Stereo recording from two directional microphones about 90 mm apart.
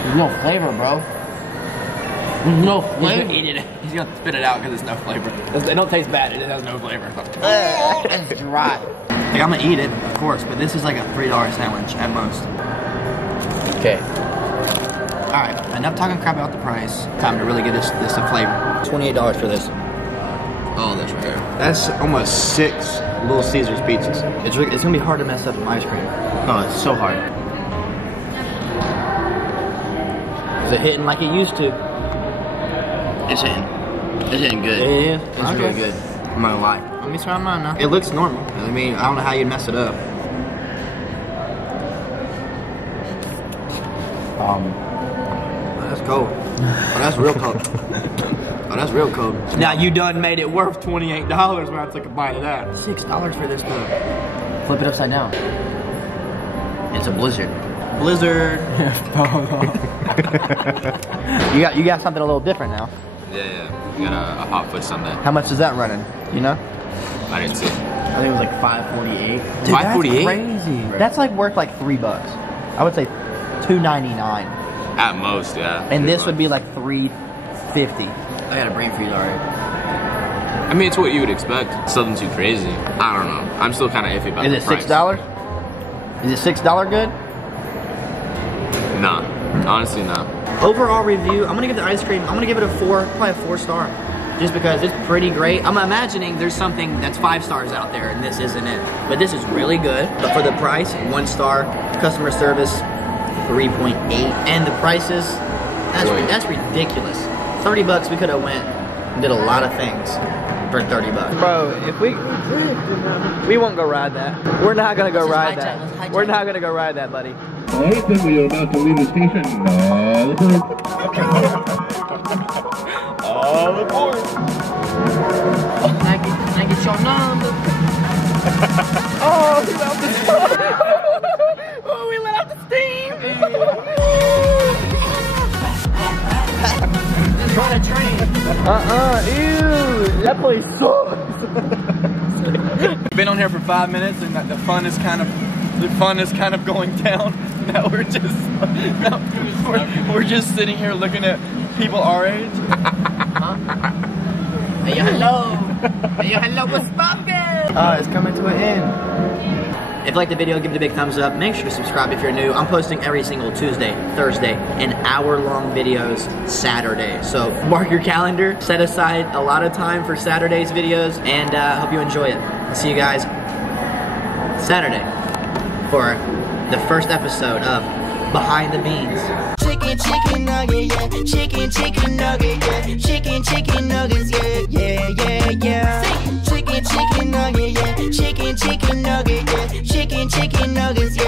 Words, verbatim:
There's no flavor, bro. There's no flavor. He's gonna eat it. He's gonna spit it out because there's no flavor. It don't taste bad. It has no flavor. It's dry. Like, I'm gonna eat it, of course, but this is like a three dollar sandwich at most. Okay. All right, enough talking crap about the price. Time to really get this this a flavor. twenty-eight dollars for this. Oh, that's right there. That's almost six Little Caesars pizzas. It's really, it's gonna be hard to mess up some ice cream. Oh, it's so hard. Is it hitting like it used to? It's hitting. It's hitting good. It is? It's okay. Really good. I'm not gonna lie. Let me try mine now. It looks normal. I mean, I don't know how you'd mess it up. Um, that's cold. Oh, that's real cold. Oh, that's real cold. Now you done made it worth twenty-eight dollars when I took a bite of that. six dollars for this stuff. Flip it upside down. It's a blizzard. Blizzard. you got you got something a little different now. Yeah, yeah. You got a, a hot foot sundae. How much is that running? You know? I didn't see. I think it was like five forty-eight. five forty-eight? Crazy. Right. That's like worth like three bucks. I would say two ninety-nine. At most, yeah. And this bucks. Would be like three fifty. I got a brain freeze already. I mean, it's what you would expect. Something too crazy. I don't know. I'm still kind of iffy about the price. Is it six dollars? Is it six dollars good? Nah. Honestly, nah. Overall review, I'm gonna give the ice cream, I'm gonna give it a four, probably a four star. Just because it's pretty great. I'm imagining there's something that's five stars out there and this isn't it. But this is really good. But for the price, one star. Customer service, three point eight. And the prices, that's, that's ridiculous. thirty bucks, we could have went and did a lot of things for thirty bucks. Bro, if we, we won't go ride that. We're not gonna go ride that. We're not gonna go ride that, buddy. Alright, then we are about to leave the station. All aboard. All aboard. Can I get, can I get your number? Oh, we let out the steam. Oh, we let out the steam. Just run a train. Uh-uh, ew. That place sucks. Been on here for five minutes and the fun is kind of, the fun is kind of going down. Now we're just, now we're, we're just sitting here looking at people our age. Huh? Hey, hello. Hey, hello, what's poppin'? Uh, it's coming to an end. If you like the video, give it a big thumbs up. Make sure to subscribe if you're new. I'm posting every single Tuesday, Thursday, and hour-long videos Saturday. So mark your calendar, set aside a lot of time for Saturday's videos, and uh, hope you enjoy it. I'll see you guys Saturday for the first episode of Behind the Beans. Chicken, chicken nugget, yeah. Chicken, chicken nugget, yeah. Chicken, chicken nuggets, yeah, yeah, yeah, yeah. Chicken, chicken nugget, yeah. Chicken, chicken nugget, yeah. Chicken, chicken nuggets, yeah.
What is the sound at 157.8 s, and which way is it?
Speech, 25° left (ahead or behind).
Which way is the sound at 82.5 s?
10° right (ahead or behind).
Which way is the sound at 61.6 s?
20° right (ahead or behind).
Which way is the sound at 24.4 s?
20° right (ahead or behind).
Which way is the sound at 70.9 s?
20° left (ahead or behind).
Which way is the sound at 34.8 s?
20° right (ahead or behind).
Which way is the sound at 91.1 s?
20° right (ahead or behind).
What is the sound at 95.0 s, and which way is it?
Speech, 20° right (ahead or behind).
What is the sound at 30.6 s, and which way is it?
Speech, 20° right (ahead or behind).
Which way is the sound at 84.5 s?
15° right (ahead or behind).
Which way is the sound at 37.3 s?
10° right (ahead or behind).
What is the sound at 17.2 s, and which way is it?
Speech, 10° right (ahead or behind).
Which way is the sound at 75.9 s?
20° right (ahead or behind).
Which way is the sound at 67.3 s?
20° right (ahead or behind).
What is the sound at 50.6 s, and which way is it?
A man's voice, 10° right (ahead or behind).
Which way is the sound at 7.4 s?
20° left (ahead or behind).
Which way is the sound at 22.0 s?
15° left (ahead or behind).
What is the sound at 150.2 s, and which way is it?
Speech, 5° right (ahead or behind).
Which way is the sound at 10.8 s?
15° left (ahead or behind).